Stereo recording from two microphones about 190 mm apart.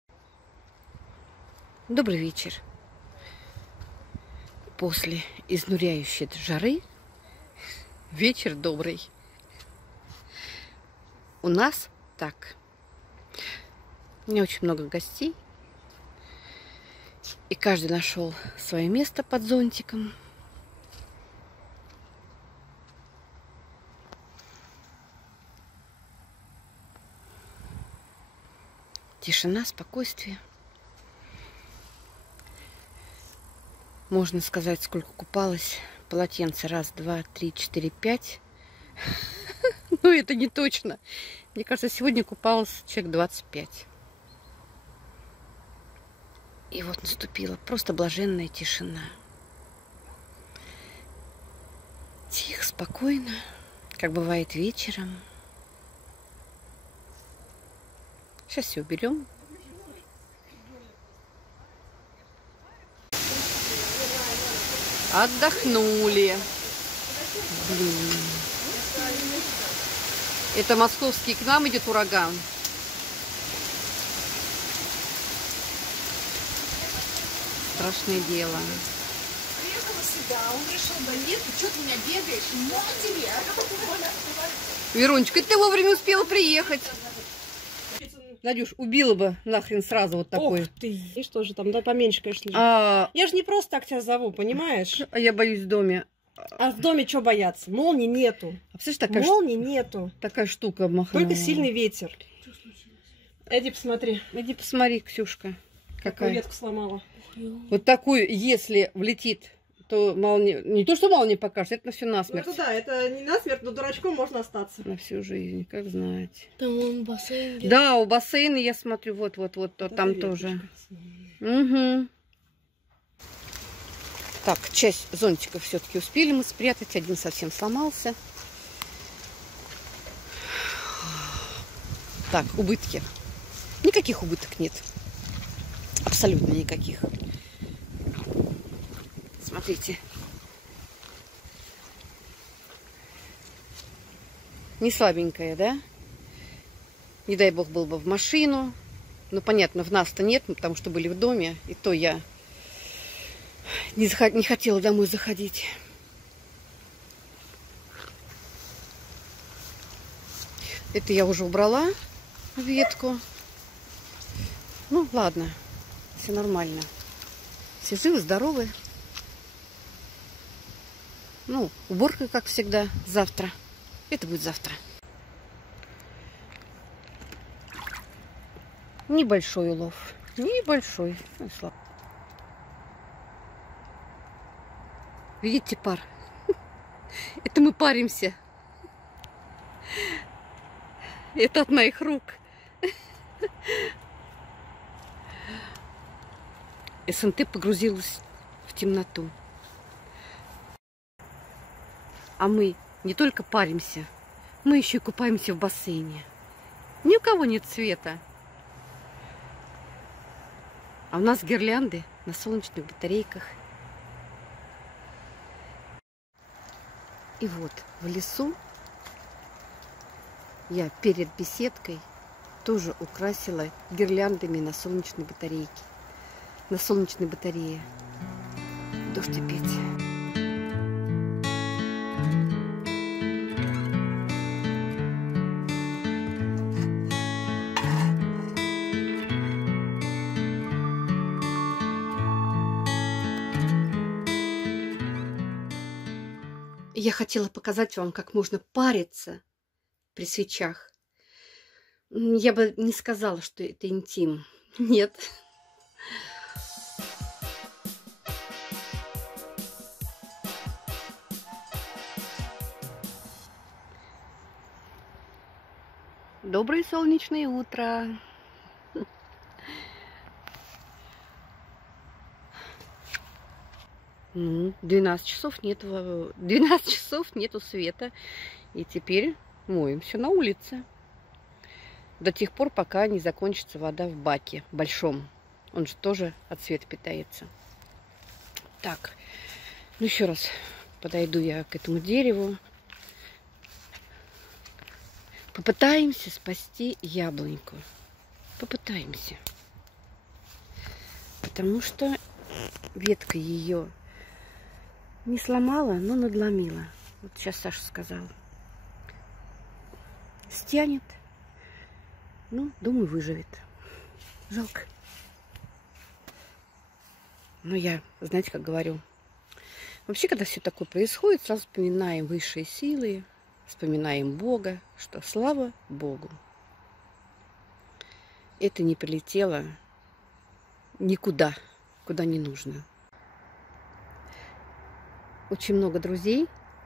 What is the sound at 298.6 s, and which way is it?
Speech, centre (ahead or behind).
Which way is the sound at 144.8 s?
5° right (ahead or behind).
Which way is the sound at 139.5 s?
5° right (ahead or behind).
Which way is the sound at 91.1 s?
45° right (ahead or behind).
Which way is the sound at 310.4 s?
15° right (ahead or behind).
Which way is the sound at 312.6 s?
15° right (ahead or behind).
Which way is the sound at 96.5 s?
45° right (ahead or behind).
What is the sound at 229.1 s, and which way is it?
Music, 5° left (ahead or behind).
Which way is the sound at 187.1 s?
Centre (ahead or behind).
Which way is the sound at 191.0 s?
Centre (ahead or behind).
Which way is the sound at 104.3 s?
30° right (ahead or behind).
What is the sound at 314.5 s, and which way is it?
Speech, 10° right (ahead or behind).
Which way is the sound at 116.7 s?
65° right (ahead or behind).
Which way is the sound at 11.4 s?
Centre (ahead or behind).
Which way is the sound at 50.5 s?
Centre (ahead or behind).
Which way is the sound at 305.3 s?
10° right (ahead or behind).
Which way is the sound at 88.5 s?
15° right (ahead or behind).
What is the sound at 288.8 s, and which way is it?
Speech, 5° left (ahead or behind).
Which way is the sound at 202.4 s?
10° right (ahead or behind).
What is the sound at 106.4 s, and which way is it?
Speech, 30° right (ahead or behind).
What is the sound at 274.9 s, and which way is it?
A woman's voice, 5° right (ahead or behind).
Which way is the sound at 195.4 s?
Centre (ahead or behind).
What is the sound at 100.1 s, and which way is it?
Speech, 10° right (ahead or behind).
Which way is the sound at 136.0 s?
5° right (ahead or behind).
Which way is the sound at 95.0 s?
15° right (ahead or behind).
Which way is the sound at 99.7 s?
40° right (ahead or behind).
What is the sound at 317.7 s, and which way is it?
Speech, 10° right (ahead or behind).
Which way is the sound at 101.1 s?
40° right (ahead or behind).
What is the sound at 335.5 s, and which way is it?
Speech, centre (ahead or behind).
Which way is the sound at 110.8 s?
25° right (ahead or behind).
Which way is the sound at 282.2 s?
5° right (ahead or behind).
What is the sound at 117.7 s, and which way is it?
Speech, 10° right (ahead or behind).